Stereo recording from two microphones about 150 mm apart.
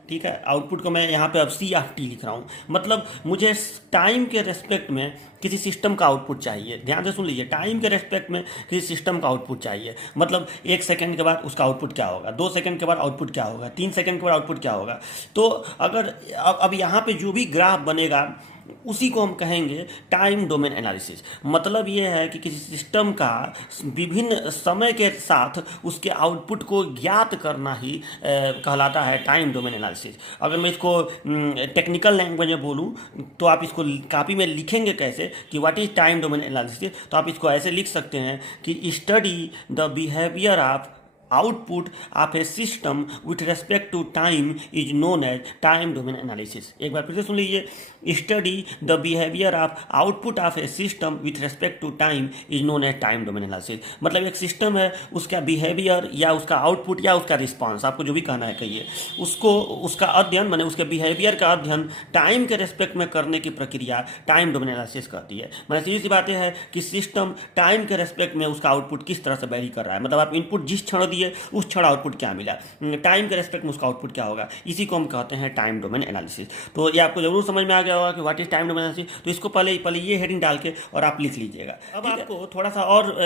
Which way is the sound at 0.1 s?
50° left (ahead or behind).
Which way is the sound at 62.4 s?
40° left (ahead or behind).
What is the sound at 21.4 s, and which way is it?
A man's voice, 35° left (ahead or behind).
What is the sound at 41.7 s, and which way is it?
A man's voice, 40° left (ahead or behind).